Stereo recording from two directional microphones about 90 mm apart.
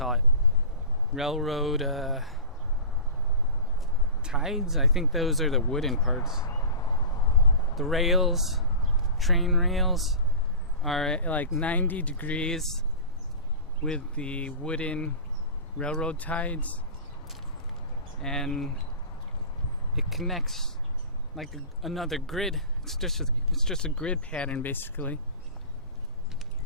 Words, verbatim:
call it, railroad uh, ties. I think those are the wooden parts. The rails, train rails, are at like ninety degrees with the wooden railroad ties, and it connects like another grid. It's just a, it's just a grid pattern basically.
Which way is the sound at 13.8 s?
10° left (ahead or behind).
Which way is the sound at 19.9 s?
Centre (ahead or behind).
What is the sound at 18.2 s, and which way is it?
Speech, 5° left (ahead or behind).